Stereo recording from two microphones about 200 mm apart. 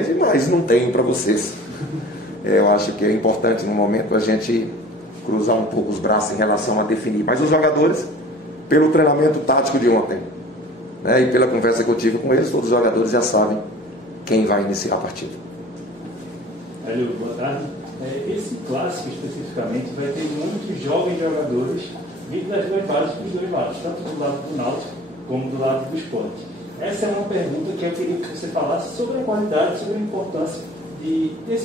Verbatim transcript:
Mas não tenho para vocês. Eu acho que é importante no momento a gente cruzar um pouco os braços em relação a definir. Mas os jogadores, pelo treinamento tático de ontem, né, e pela conversa que eu tive com eles, todos os jogadores já sabem quem vai iniciar a partida. Valeu, boa tarde. Esse clássico especificamente vai ter muitos jovens jogadores vindo das duas bases dos dois lados, tanto do lado do Náutico como do lado do Sport. Essa é uma pergunta que eu queria que você falasse sobre a qualidade, sobre a importância de ter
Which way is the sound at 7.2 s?
55° left (ahead or behind).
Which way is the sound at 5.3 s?
60° left (ahead or behind).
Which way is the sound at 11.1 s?
50° left (ahead or behind).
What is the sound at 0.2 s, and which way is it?
Speech, 50° left (ahead or behind).